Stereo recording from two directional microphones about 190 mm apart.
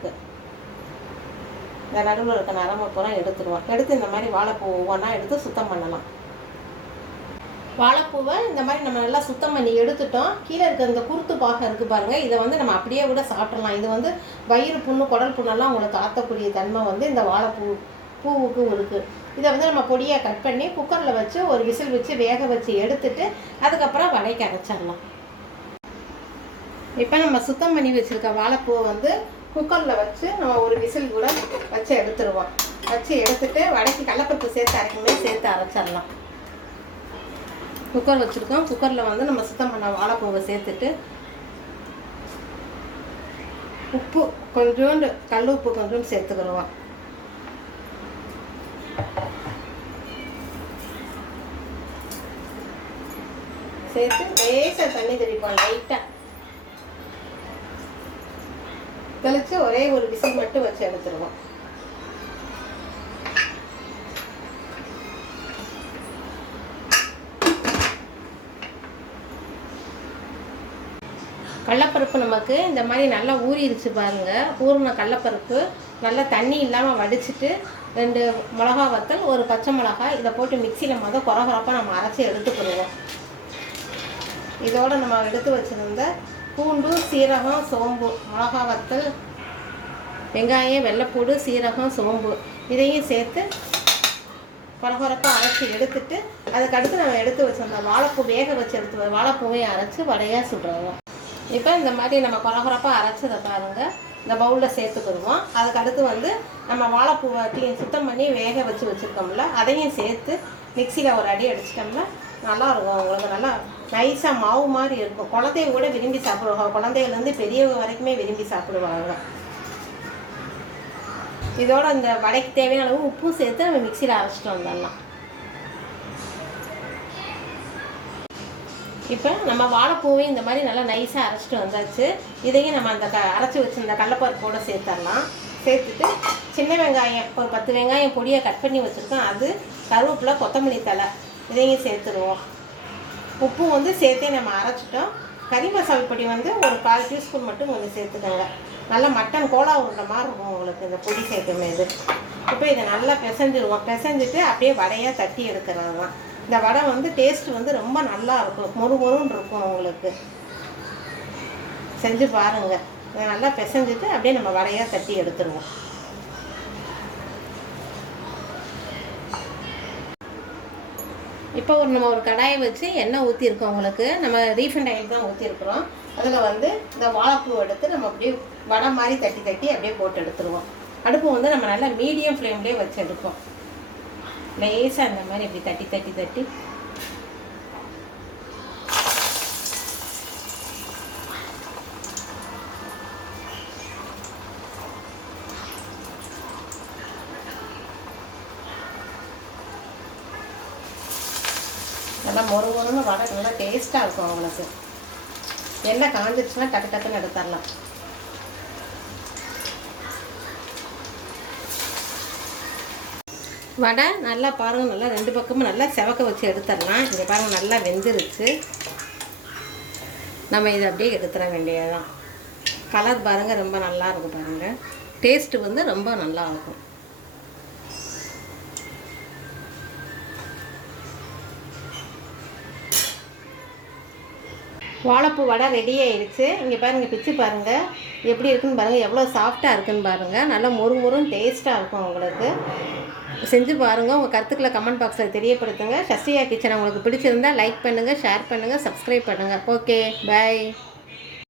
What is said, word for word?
இந்த நடுவில் இருக்க நரம்பு பூரா எடுத்துடுவோம். எடுத்து இந்த மாதிரி வாழைப்பூ ஒவ்வொன்றா எடுத்து சுத்தம் பண்ணலாம். வாழைப்பூவை இந்த மாதிரி நம்ம நல்லா சுத்தம் பண்ணி எடுத்துட்டோம். கீழே இருக்க இந்த குருத்து பாகம் இருக்குது பாருங்கள், இதை வந்து நம்ம அப்படியே கூட சாப்பிட்றலாம். இது வந்து வயிறு புண்ணு குடல் புண்ணெல்லாம் உங்களுக்கு ஆற்றக்கூடிய தன்மை வந்து இந்த வாழைப்பூ பூவுக்கு இருக்குது. இதை வந்து நம்ம பொடியாக கட் பண்ணி குக்கரில் வச்சு ஒரு விசில் வச்சு வேக வச்சு எடுத்துட்டு அதுக்கப்புறம் வடைக்கு அரைச்சிடலாம். இப்போ நம்ம சுத்தம் பண்ணி வச்சுருக்க வாழைப்பூவை வந்து குக்கரில் வச்சு நம்ம ஒரு விசில் கூட வச்சு எடுத்துருவோம். வச்சு எடுத்துட்டு வடைக்கு கடலைப்பருப்பு சேர்த்து அரைக்குமே சேர்த்து அரைச்சிடலாம். குக்கர் வச்சுருக்கோம். குக்கரில் வந்து நம்ம சுத்தம் பண்ண வாழைப்பூவை சேர்த்துட்டு உப்பு கொஞ்சோண்டு கல் உப்பு கொஞ்சோண்டு சேர்த்துக்கிடுவோம். சேர்த்து லேசாக தண்ணி தெளிப்போம். லைட்டாக தெளித்து ஒரே ஒரு விசில் மட்டும் வச்சு எடுத்துருவோம். கடலைப்பருப்பு நமக்கு இந்த மாதிரி நல்லா ஊறிடுச்சு பாருங்கள். ஊறின கடலைப்பருப்பு நல்லா தண்ணி இல்லாமல் வடிச்சிட்டு ரெண்டு மிளகா வத்தல் ஒரு பச்சை மிளகாய் இதை போட்டு மிக்சியில் மொதல் குறகுறப்பாக நம்ம அரைச்சி எடுத்துக்கிடுவோம். இதோடு நம்ம எடுத்து வச்சுருந்த பூண்டு சீரகம் சோம்பு மிளகா வத்தல் வெங்காயம் வெள்ளைப்பூடு சீரகம் சோம்பு இதையும் சேர்த்து குறகுறப்பாக அரைச்சி எடுத்துட்டு அதுக்கடுத்து நம்ம எடுத்து வச்சுருந்தோம் வாழைப்பூ வேக வச்சு எடுத்து வாழைப்பூவையும் அரைச்சி வடையாக சுடுறோம். இப்போ இந்த மாதிரி நம்ம குறகுறப்பாக அரைச்சதை பாருங்கள் இந்த பவுலில் சேர்த்துக்கிடுவோம். அதுக்கடுத்து வந்து நம்ம வாழைப்பூவை சுத்தம் பண்ணி வேக வச்சு வச்சுருக்கோம்ல அதையும் சேர்த்து மிக்சியில் ஒரு அடி அடிச்சிட்டோம்னா நல்லாயிருக்கும். உங்களுக்கு நல்லா நைஸாக மாவு மாதிரி இருக்கும். குழந்தைங்க கூட விரும்பி சாப்பிடுவாங்க. குழந்தைகள்லேருந்து பெரியவங்க வரைக்குமே விரும்பி சாப்பிடுவாங்க. இதோட இந்த வடைக்கு தேவையான அளவு உப்பும் சேர்த்து நம்ம மிக்சியில் அரைச்சிட்டு வந்துடலாம். இப்போ நம்ம வாழைப்பூவையும் இந்த மாதிரி நல்லா நைஸாக அரைச்சிட்டு வந்தாச்சு. இதையும் நம்ம அந்த க அரைச்சி வச்சுருந்த கடலைப்பருப்போடு சேர்த்துடலாம். சேர்த்துட்டு சின்ன வெங்காயம் ஒரு பத்து வெங்காயம் பொடியை கட் பண்ணி வச்சுருக்கோம். அது கருவேப்பிலை கொத்தமல்லி தழை இதையும் சேர்த்துருவோம். உப்பு வந்து சேர்த்தே நம்ம அரைச்சிட்டோம். கறி மசாலா பொடி வந்து ஒரு கால் டீஸ்பூன் மட்டும் கொஞ்சம் சேர்த்துக்கோங்க. நல்லா மட்டன் கோலா உருண்டை மாதிரி இருக்கும் உங்களுக்கு இந்த பொடி சேர்க்குமே இது. இப்போ இதை நல்லா பிசைஞ்சிடுவோம். பிசைஞ்சிட்டு அப்படியே வடையாக தட்டி எடுக்கிறது தான். இந்த வடை வந்து டேஸ்ட்டு வந்து ரொம்ப நல்லா இருக்கும். மொறு மொறுன்னு இருக்கும். உங்களுக்கு செஞ்சு பாருங்கள். இதை நல்லா பிசைஞ்சிட்டு அப்படியே நம்ம வடையாக தட்டி எடுத்துருவோம். இப்போ ஒரு நம்ம ஒரு கடாயை வச்சு எண்ணெய் ஊற்றிருக்கோம். உங்களுக்கு நம்ம ரீஃபைண்ட் ஆயில் தான் ஊற்றிருக்கிறோம். அதில் வந்து இந்த வாழைப்பூ எடுத்து நம்ம அப்படியே வடை மாதிரி தட்டி தட்டி அப்படியே போட்டு எடுத்துருவோம். அடுப்பு வந்து நம்ம நல்லா மீடியம் ஃப்ளேம்லேயே வச்சு எடுப்போம். லேசாக இந்த மாதிரி இப்படி தட்டி தட்டி தட்டி நல்லா மொறு மொறுன்னு வடை நல்லா டேஸ்ட்டாக இருக்கும். அவங்களுக்கு எண்ணெய் காஞ்சிடுச்சுன்னா டக்கு டக்குன்னு எடுத்துடலாம். வடை நல்லா பாருங்கள், நல்லா ரெண்டு பக்கமும் நல்லா செவக்க வச்சு எடுத்துடலாம். இங்கே பாருங்கள் நல்லா வெந்துருச்சு. நம்ம இதை அப்படியே எடுத்துட வேண்டியதுதான். கலர் பாருங்கள் ரொம்ப நல்லா இருக்கும். பாருங்கள் டேஸ்ட்டு வந்து ரொம்ப நல்லா இருக்கும். வாழைப்பூ வடை ரெடி ஆகிடுச்சு. இங்கே பாருங்கள் பிச்சு பாருங்கள் எப்படி இருக்குன்னு பாருங்கள். எவ்வளோ சாஃப்டாக இருக்குதுன்னு பாருங்கள். நல்லா மொறு மொறுன்னு டேஸ்ட்டாக இருக்கும். உங்களுக்கு செஞ்சு பாருங்கள். உங்கள் கருத்துக்களை கமெண்ட் பாக்ஸில் தெரியப்படுத்துங்க. சஷ்டியா கிச்சன் உங்களுக்கு பிடிச்சிருந்தால் லைக் பண்ணுங்கள், ஷேர் பண்ணுங்கள், சப்ஸ்கிரைப் பண்ணுங்கள். Okay, by.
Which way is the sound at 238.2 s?
40° right (ahead or behind).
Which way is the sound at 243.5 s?
45° right (ahead or behind).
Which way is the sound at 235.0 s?
40° right (ahead or behind).